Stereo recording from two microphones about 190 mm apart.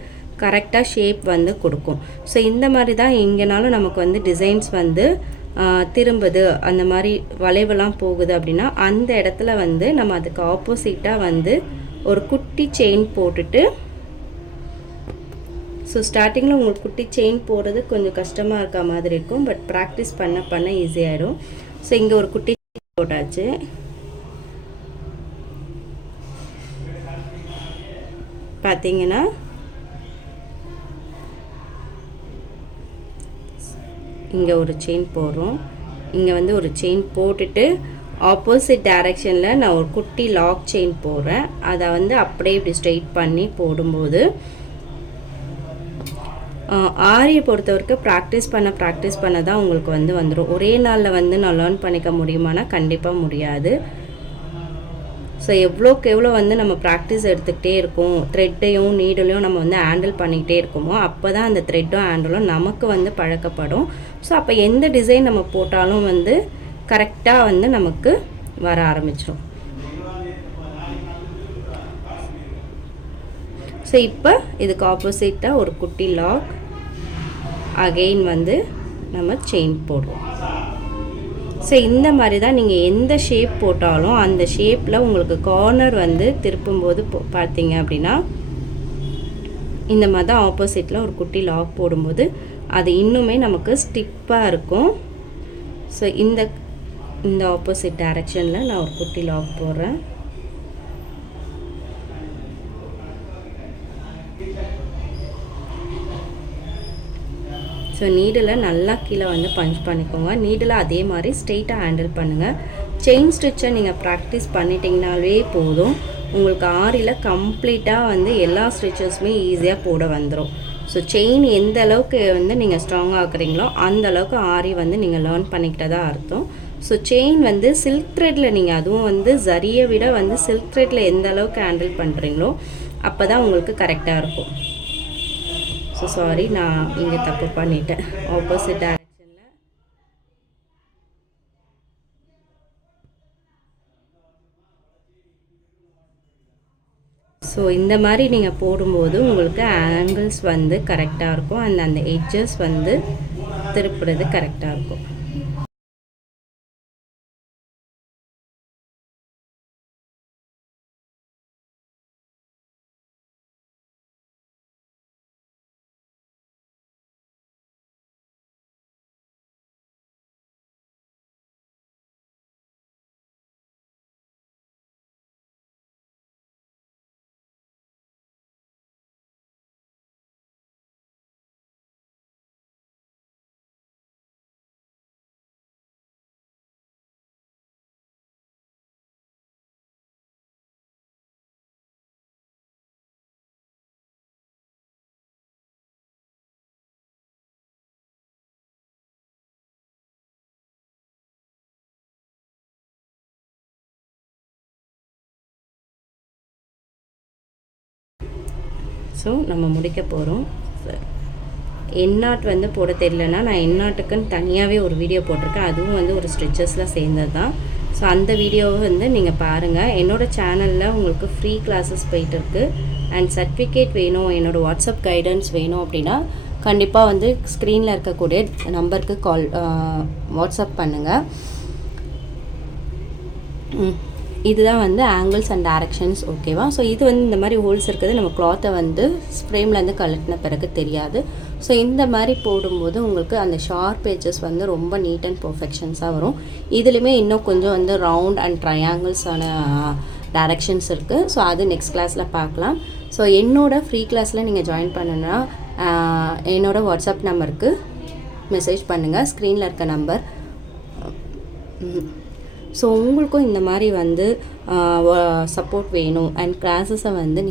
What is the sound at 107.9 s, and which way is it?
Speech, 55° right (ahead or behind).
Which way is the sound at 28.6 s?
45° right (ahead or behind).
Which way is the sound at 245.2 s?
20° right (ahead or behind).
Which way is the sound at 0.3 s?
55° right (ahead or behind).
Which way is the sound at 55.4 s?
55° right (ahead or behind).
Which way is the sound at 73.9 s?
50° right (ahead or behind).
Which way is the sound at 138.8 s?
50° right (ahead or behind).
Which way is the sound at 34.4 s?
50° right (ahead or behind).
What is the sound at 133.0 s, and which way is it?
Speech, 50° right (ahead or behind).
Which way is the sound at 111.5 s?
55° right (ahead or behind).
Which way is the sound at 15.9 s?
50° right (ahead or behind).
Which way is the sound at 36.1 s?
50° right (ahead or behind).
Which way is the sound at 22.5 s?
45° right (ahead or behind).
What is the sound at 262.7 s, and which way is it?
A woman's voice, 20° right (ahead or behind).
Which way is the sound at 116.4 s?
55° right (ahead or behind).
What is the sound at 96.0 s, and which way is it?
Speech, 50° right (ahead or behind).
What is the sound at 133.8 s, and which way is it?
A woman's voice, 50° right (ahead or behind).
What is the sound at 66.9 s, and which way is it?
A woman's voice, 55° right (ahead or behind).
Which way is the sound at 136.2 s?
50° right (ahead or behind).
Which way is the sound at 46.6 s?
55° right (ahead or behind).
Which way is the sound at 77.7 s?
45° right (ahead or behind).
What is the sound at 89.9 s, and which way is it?
Speech, 45° right (ahead or behind).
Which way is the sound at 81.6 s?
45° right (ahead or behind).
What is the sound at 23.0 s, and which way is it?
A woman's voice, 45° right (ahead or behind).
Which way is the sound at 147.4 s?
55° right (ahead or behind).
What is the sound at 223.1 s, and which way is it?
A woman's voice, 50° right (ahead or behind).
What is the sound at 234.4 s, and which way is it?
A woman's voice, 30° right (ahead or behind).